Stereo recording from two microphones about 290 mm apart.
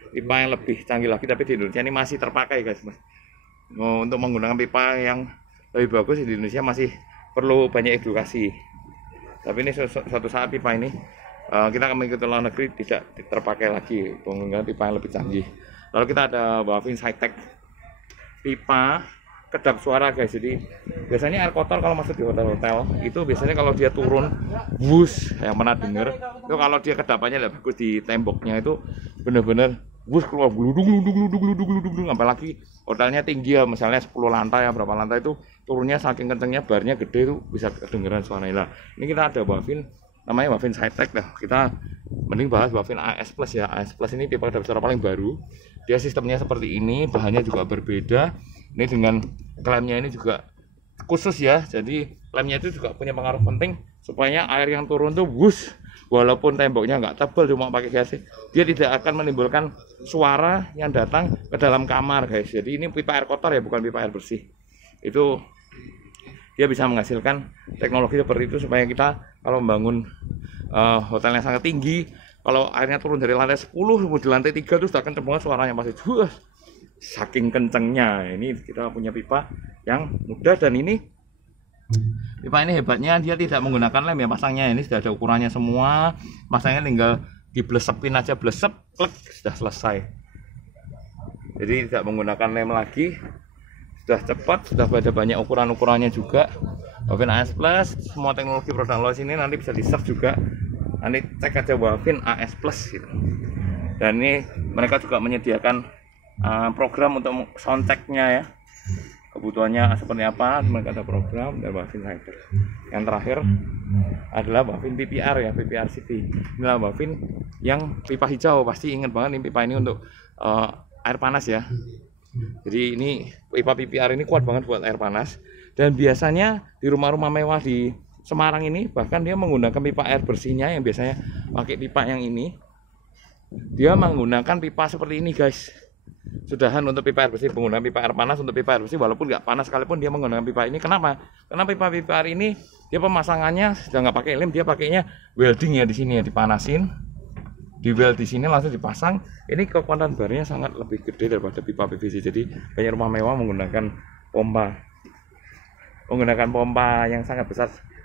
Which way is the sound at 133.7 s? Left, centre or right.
Centre.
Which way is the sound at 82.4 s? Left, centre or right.
Centre.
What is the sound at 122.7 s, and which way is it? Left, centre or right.
Speech, right.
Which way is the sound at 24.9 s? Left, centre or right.
Centre.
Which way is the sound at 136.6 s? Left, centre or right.
Right.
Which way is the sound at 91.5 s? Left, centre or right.
Centre.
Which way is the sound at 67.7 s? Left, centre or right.
Centre.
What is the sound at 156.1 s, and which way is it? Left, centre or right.
A man's voice, centre.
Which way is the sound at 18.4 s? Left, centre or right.
Centre.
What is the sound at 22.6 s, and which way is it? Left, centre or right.
A man's voice, right.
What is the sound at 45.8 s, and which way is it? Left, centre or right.
Speech, right.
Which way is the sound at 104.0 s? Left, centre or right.
Centre.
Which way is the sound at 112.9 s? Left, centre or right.
Centre.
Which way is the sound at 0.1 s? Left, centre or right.
Right.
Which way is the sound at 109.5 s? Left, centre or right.
Centre.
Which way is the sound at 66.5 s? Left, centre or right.
Centre.